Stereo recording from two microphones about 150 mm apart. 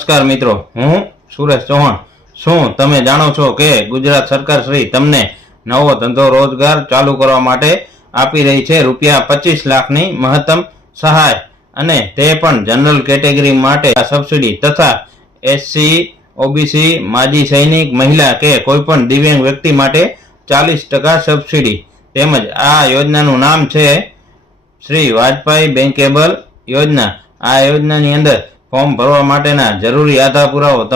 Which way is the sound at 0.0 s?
20° right (ahead or behind).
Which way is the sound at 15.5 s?
20° right (ahead or behind).